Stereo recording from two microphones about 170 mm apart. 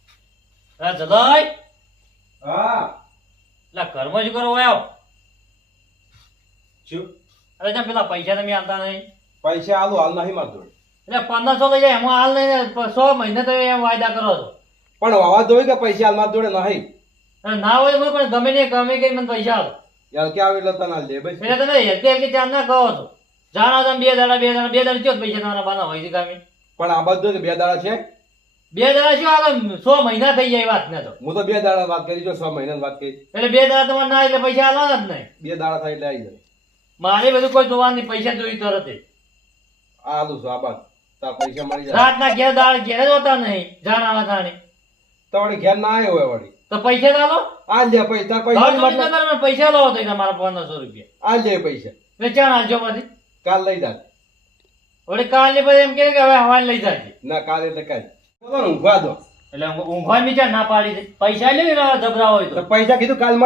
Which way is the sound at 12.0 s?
Centre (ahead or behind).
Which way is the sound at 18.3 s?
5° left (ahead or behind).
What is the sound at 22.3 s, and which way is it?
A man's voice, 20° right (ahead or behind).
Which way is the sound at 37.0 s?
5° right (ahead or behind).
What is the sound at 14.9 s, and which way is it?
Speech, 35° right (ahead or behind).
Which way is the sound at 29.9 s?
25° right (ahead or behind).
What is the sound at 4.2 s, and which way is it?
A man's voice, centre (ahead or behind).